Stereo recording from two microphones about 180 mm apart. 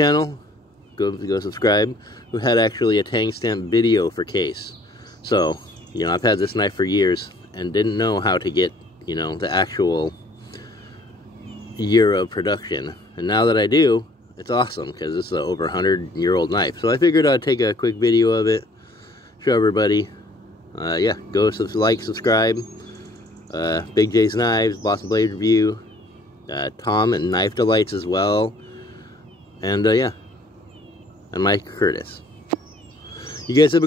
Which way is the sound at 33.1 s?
20° left (ahead or behind).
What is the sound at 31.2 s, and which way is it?
Speech, 20° left (ahead or behind).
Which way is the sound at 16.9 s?
25° left (ahead or behind).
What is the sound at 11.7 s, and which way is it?
Speech, 25° left (ahead or behind).